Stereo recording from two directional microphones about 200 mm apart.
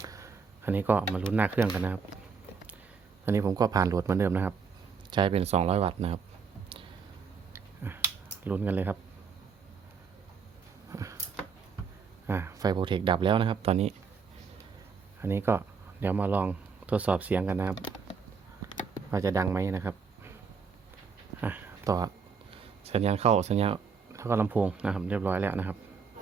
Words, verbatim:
อันนี้ก็มาลุ้นหน้าเครื่องกันนะครับอันนี้ผมก็ผ่านโหลดเหมือนเดิมนะครับใช้เป็นสองร้อยวัตต์นะครับลุ้นกันเลยครับไฟโปรเทคดับแล้วนะครับตอนนี้อันนี้ก็เดี๋ยวมาลองทดสอบเสียงกันนะครับว่าจะดังไหมนะครับต่อสัญญาณเข้าสัญญาณแล้วก็ลำโพงนะครับเรียบร้อยแล้วนะครับ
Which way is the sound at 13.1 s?
25° right (ahead or behind).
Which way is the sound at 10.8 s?
15° right (ahead or behind).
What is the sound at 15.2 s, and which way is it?
Speech, 10° right (ahead or behind).